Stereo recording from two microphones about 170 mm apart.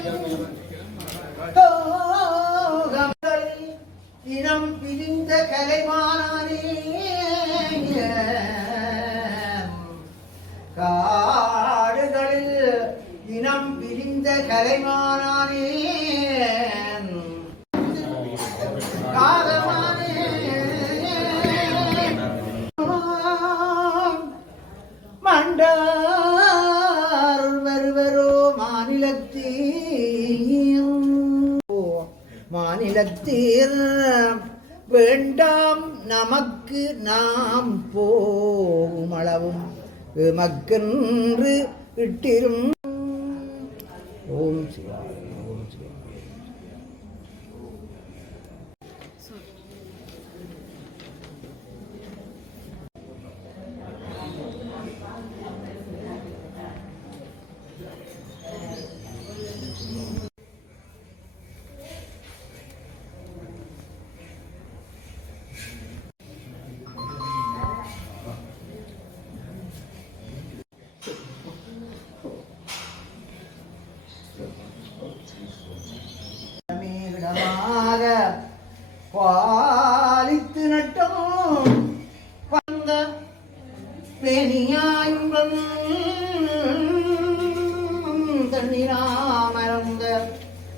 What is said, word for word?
இனம் பிரிந்த கலைமானே காடுகளில் இனம் பிரிந்த கலைமானே காலமானே மண்டார் வருவரோ மாநிலத்தீர் மாநிலத்தீர் வேண்டாம் நமக்கு நாம் போகும் அளவும் எமக்கென்று இட்டிரும். ஓம் சிவாய ஓம் சிவாய. பாலித்து நட்டோம் வந்த பெரியாயுடன் தண்ணீராமரந்த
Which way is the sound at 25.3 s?
Centre (ahead or behind).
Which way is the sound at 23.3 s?
Centre (ahead or behind).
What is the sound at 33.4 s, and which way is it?
Music, 60° right (ahead or behind).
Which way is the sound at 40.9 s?
60° right (ahead or behind).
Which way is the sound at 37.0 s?
50° right (ahead or behind).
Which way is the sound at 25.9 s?
20° right (ahead or behind).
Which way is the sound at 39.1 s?
50° right (ahead or behind).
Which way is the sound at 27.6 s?
30° right (ahead or behind).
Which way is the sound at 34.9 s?
55° right (ahead or behind).